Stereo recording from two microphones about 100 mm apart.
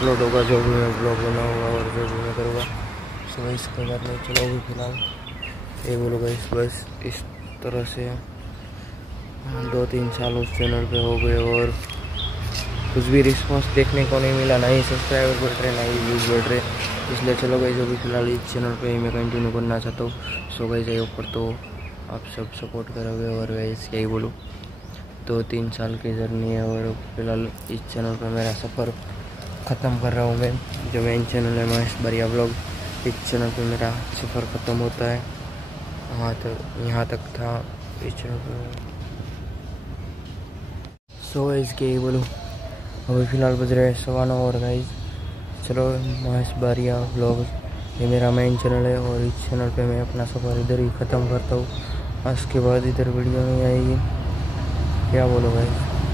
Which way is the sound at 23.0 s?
25° left (ahead or behind).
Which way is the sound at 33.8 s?
15° left (ahead or behind).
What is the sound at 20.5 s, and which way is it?
Speech, 15° left (ahead or behind).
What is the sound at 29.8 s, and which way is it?
Speech, 10° left (ahead or behind).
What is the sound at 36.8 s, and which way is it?
Speech, 20° left (ahead or behind).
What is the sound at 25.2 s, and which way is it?
Speech, 15° left (ahead or behind).